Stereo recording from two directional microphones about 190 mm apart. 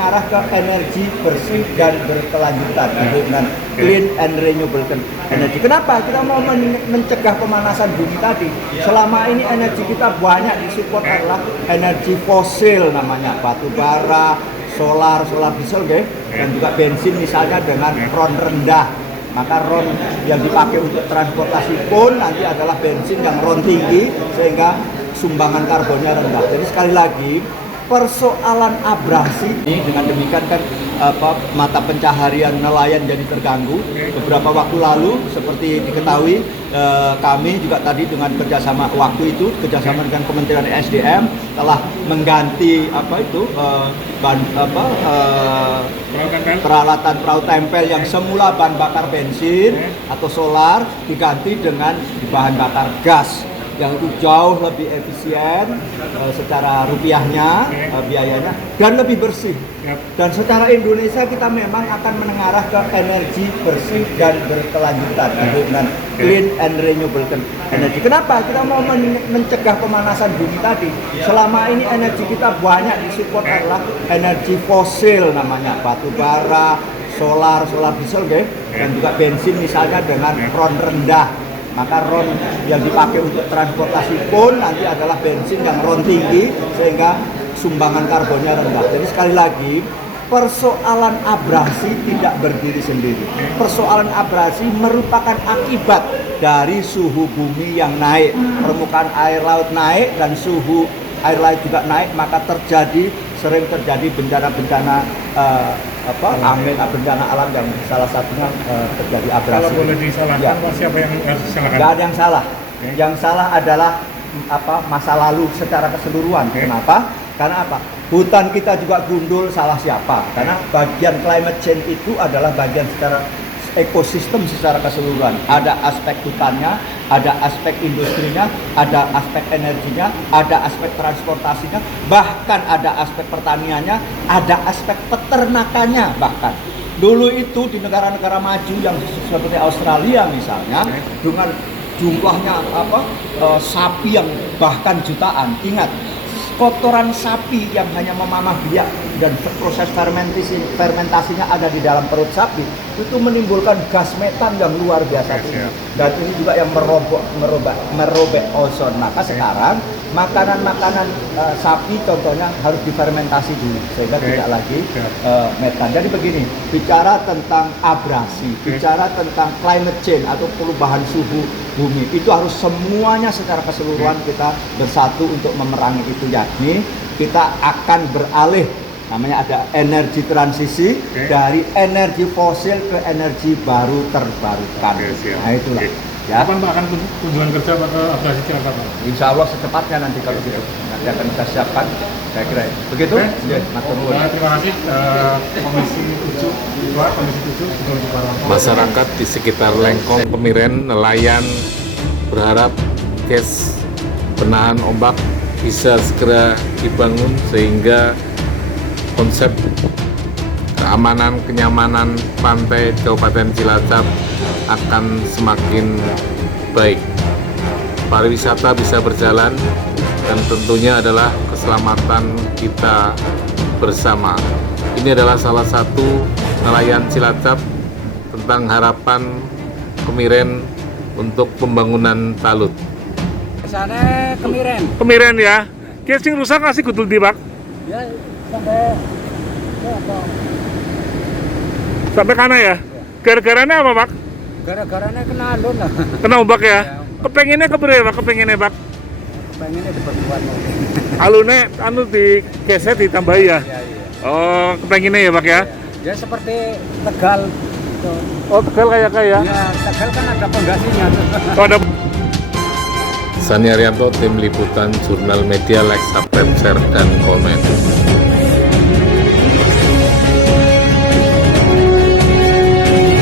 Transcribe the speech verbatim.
arah ke energi bersih dan berkelanjutan dengan clean and renewable energy. Kenapa? Kita mau men mencegah pemanasan bumi tadi. Selama ini energi kita banyak disupport adalah energi fosil namanya, batu bara, solar, solar diesel, okay? Dan juga bensin misalnya dengan ron rendah. Maka ron yang dipakai untuk transportasi pun nanti adalah bensin yang ron tinggi sehingga sumbangan karbonnya rendah. Jadi sekali lagi persoalan abrasi ini dengan demikian kan apa, mata pencaharian nelayan jadi terganggu. Beberapa waktu lalu seperti diketahui eh, kami juga tadi dengan kerjasama waktu itu kerjasama dengan Kementerian S D M telah mengganti apa itu eh, ban, apa, eh, peralatan perahu tempel yang semula bahan bakar bensin atau solar diganti dengan bahan bakar gas yang itu jauh lebih efisien uh, secara rupiahnya, uh, biayanya, dan lebih bersih. Yep. Dan secara Indonesia kita memang akan mengarah ke energi bersih dan berkelanjutan yep. dengan clean and renewable energy. Kenapa? Kita mau men mencegah pemanasan bumi tadi. Selama ini energi kita banyak disupport adalah energi fosil namanya, batu bara, solar, solar diesel, okay? Dan juga bensin misalnya dengan ron rendah. Maka ron yang dipakai untuk transportasi pun nanti adalah bensin yang ron tinggi sehingga sumbangan karbonnya rendah. Jadi sekali lagi persoalan abrasi tidak berdiri sendiri. Persoalan abrasi merupakan akibat dari suhu bumi yang naik. Permukaan air laut naik dan suhu air laut juga naik, maka terjadi sering terjadi bencana-bencana uh, apa angin, bencana alam yang salah satunya uh, terjadi abrasi. Kalau boleh disalahkan, ya. Siapa yang silakan? Gak ada yang salah. Okay. Yang salah adalah apa masa lalu secara keseluruhan. Okay. Kenapa? Karena apa? Hutan kita juga gundul, salah siapa? Karena bagian climate change itu adalah bagian secara ekosistem secara keseluruhan. Ada aspek hutannya, ada aspek industrinya, ada aspek energinya, ada aspek transportasinya, bahkan ada aspek pertaniannya, ada aspek peternakannya bahkan. Dulu itu di negara-negara maju yang seperti Australia misalnya, dengan jumlahnya apa e, sapi yang bahkan jutaan. Ingat, kotoran sapi yang hanya memamah biak dan proses fermentasi fermentasinya ada di dalam perut sapi itu menimbulkan gas metan yang luar biasa tinggi. Dan ini juga yang merobek merobek merobek ozon. Maka sekarang makanan-makanan uh, sapi contohnya harus difermentasi dulu sehingga okay. tidak lagi uh, metan. Jadi begini, bicara tentang abrasi, okay. bicara tentang climate change atau perubahan suhu bumi, itu harus semuanya secara keseluruhan okay. kita bersatu untuk memerangi itu, yakni kita akan beralih, namanya ada energi transisi okay. dari energi fosil ke energi baru terbarukan. Okay, nah itulah. Okay. Ya. Kapan Pak akan kunjungan kerja Pak ke abrasi Jakarta Pak? Insya Allah secepatnya nanti kalau okay. gitu. Nanti akan kita siapkan, saya kira. Begitu? Okay. Ya, nah, terima kasih uh, Komisi tujuh, Komisi tujuh, masyarakat di sekitar Lengkong, Kemiren, nelayan berharap gas penahan ombak bisa segera dibangun sehingga konsep keamanan, kenyamanan pantai Kabupaten Cilacap akan semakin baik. Pariwisata bisa berjalan dan tentunya adalah keselamatan kita bersama. Ini adalah salah satu nelayan Cilacap tentang harapan Kemiren untuk pembangunan talut. Sana Kemiren. Kemiren ya. Casing rusak ngasih kutul di Pak? Ya, sampai ya, sampai kana ya? Gara-garanya apa Pak? Gara-garanya kena alun lah. Kena ombak ya? Ya, kepengennya keberapa Pak? Kepengennya Pak? Kepengennya diperkuat. Alunnya anu digeser ditambahi ya? Iya, iya. Oh, kepengennya ya Pak ya? Ya, ya seperti Tegal. Oh, Tegal kayak kayak? Ya, Tegal kan ada pondasinya. Oh, ada. Sani Arianto, tim liputan Jurnal Media, like, subscribe, share, dan komen.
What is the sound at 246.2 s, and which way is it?
Speech, 5° right (ahead or behind).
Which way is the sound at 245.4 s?
5° left (ahead or behind).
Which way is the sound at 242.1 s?
10° right (ahead or behind).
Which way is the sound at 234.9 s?
5° right (ahead or behind).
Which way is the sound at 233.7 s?
5° left (ahead or behind).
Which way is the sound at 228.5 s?
25° right (ahead or behind).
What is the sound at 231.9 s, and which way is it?
A man's voice, 25° right (ahead or behind).